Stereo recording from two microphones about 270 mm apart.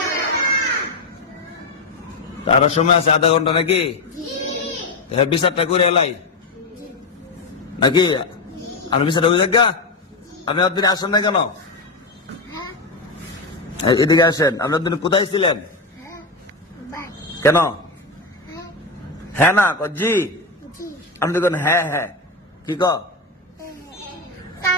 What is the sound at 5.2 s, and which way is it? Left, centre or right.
A man's voice, left.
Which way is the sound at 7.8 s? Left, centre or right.
Centre.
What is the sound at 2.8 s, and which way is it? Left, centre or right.
A man's voice, left.